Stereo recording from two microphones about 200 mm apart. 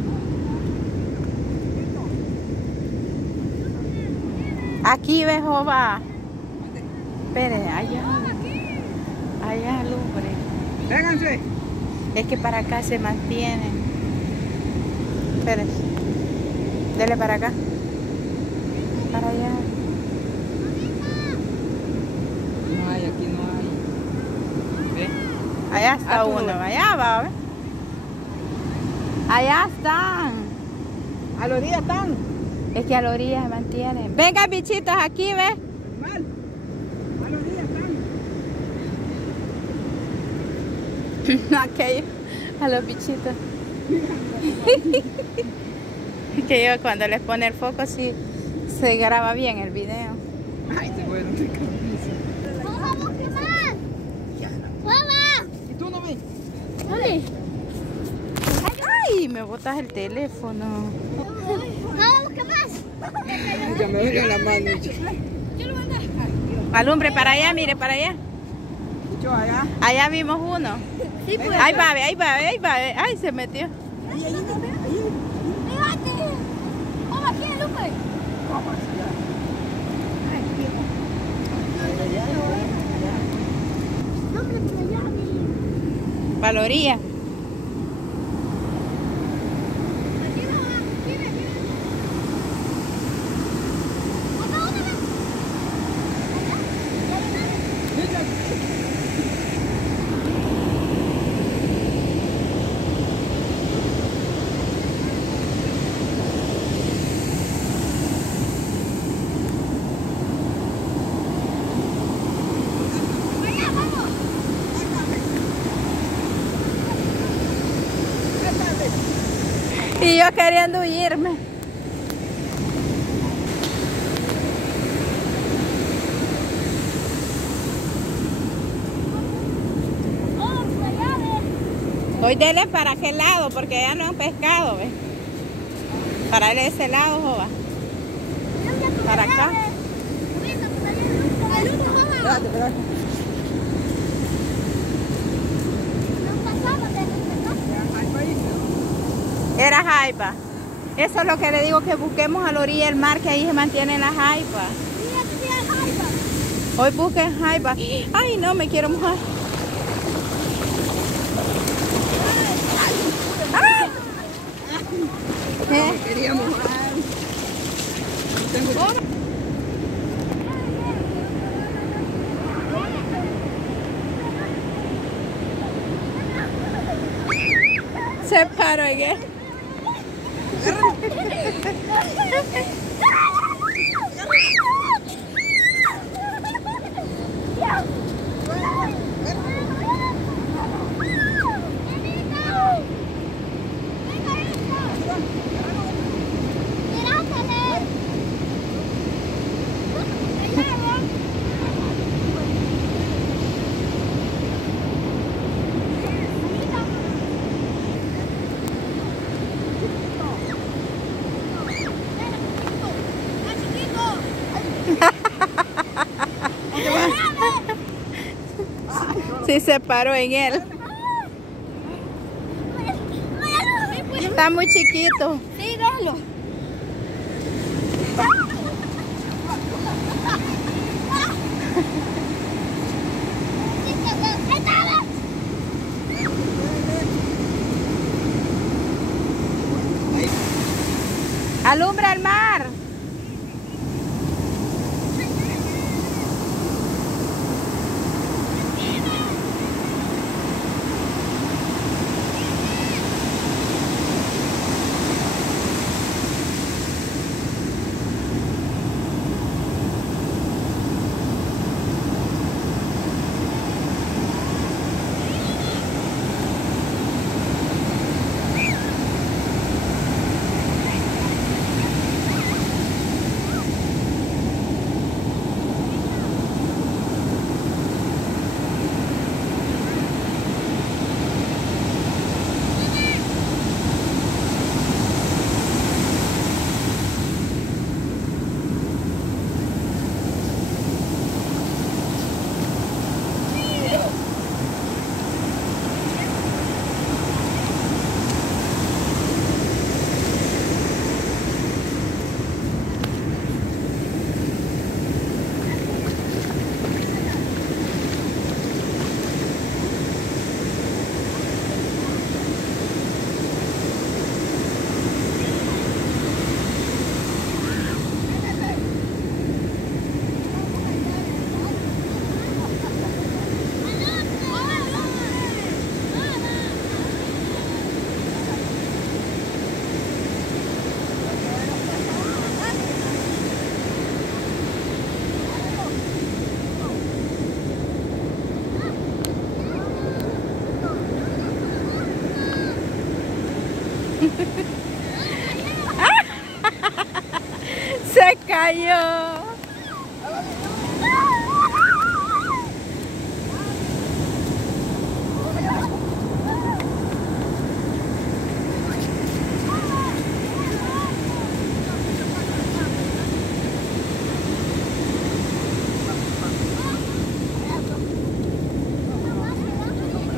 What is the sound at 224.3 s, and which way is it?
Speech, 5° right (ahead or behind).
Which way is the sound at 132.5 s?
30° right (ahead or behind).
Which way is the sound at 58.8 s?
10° left (ahead or behind).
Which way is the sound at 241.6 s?
15° right (ahead or behind).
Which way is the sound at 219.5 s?
10° left (ahead or behind).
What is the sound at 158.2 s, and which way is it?
Speech, 30° right (ahead or behind).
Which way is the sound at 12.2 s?
10° right (ahead or behind).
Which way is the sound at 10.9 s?
50° right (ahead or behind).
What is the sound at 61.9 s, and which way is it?
Children playing, 50° right (ahead or behind).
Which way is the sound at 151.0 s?
15° right (ahead or behind).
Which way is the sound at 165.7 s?
45° right (ahead or behind).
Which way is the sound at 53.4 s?
65° left (ahead or behind).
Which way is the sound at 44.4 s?
20° right (ahead or behind).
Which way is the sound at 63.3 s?
55° right (ahead or behind).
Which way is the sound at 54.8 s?
60° left (ahead or behind).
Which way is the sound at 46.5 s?
5° right (ahead or behind).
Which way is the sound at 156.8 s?
20° right (ahead or behind).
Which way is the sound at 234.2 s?
25° right (ahead or behind).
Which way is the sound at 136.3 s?
35° right (ahead or behind).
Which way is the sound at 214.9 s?
Centre (ahead or behind).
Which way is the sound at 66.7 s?
5° right (ahead or behind).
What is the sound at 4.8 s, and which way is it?
Speech, 15° right (ahead or behind).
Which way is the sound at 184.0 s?
5° right (ahead or behind).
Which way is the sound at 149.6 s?
10° right (ahead or behind).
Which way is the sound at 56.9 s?
60° left (ahead or behind).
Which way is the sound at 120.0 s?
Centre (ahead or behind).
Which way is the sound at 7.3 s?
15° right (ahead or behind).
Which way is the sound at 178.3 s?
25° left (ahead or behind).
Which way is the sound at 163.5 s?
20° right (ahead or behind).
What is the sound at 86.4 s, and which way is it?
Speech, 30° right (ahead or behind).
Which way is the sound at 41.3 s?
15° right (ahead or behind).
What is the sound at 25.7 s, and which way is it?
Speech, 10° right (ahead or behind).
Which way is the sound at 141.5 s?
45° left (ahead or behind).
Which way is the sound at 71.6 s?
5° right (ahead or behind).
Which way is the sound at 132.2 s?
40° right (ahead or behind).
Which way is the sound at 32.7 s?
20° right (ahead or behind).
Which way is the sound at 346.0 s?
5° right (ahead or behind).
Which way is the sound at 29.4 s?
20° right (ahead or behind).